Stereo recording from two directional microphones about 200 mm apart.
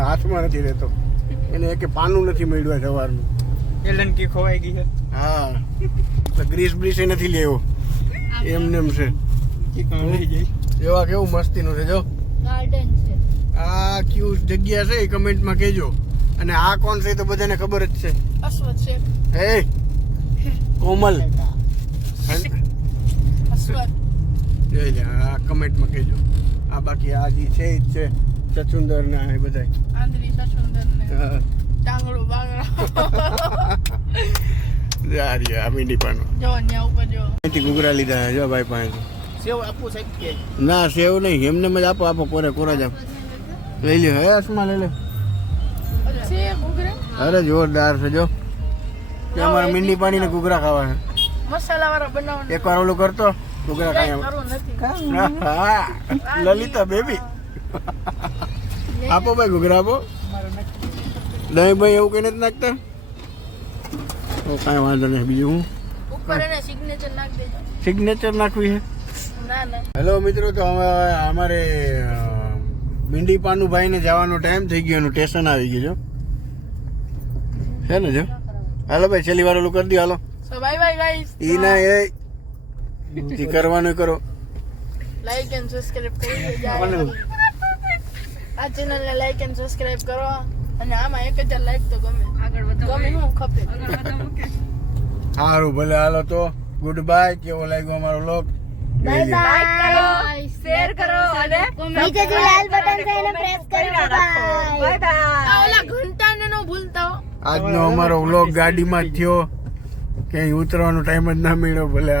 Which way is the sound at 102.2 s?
15° right (ahead or behind).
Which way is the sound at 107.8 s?
10° right (ahead or behind).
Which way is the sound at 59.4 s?
40° left (ahead or behind).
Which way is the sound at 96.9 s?
15° right (ahead or behind).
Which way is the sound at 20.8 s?
25° right (ahead or behind).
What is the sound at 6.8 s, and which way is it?
Speech, 5° right (ahead or behind).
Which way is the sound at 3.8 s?
60° left (ahead or behind).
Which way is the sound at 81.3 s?
15° right (ahead or behind).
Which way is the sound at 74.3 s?
60° right (ahead or behind).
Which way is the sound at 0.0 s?
5° right (ahead or behind).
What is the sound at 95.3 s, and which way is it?
Speech, 55° right (ahead or behind).